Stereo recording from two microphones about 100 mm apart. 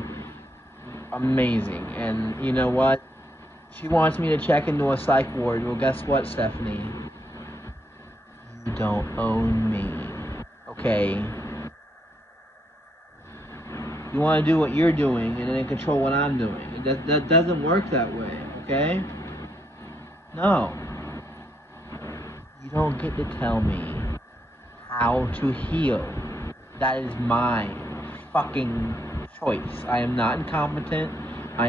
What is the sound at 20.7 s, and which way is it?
Vehicle, 30° left (ahead or behind).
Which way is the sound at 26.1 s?
30° left (ahead or behind).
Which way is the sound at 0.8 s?
25° left (ahead or behind).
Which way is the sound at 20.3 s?
15° left (ahead or behind).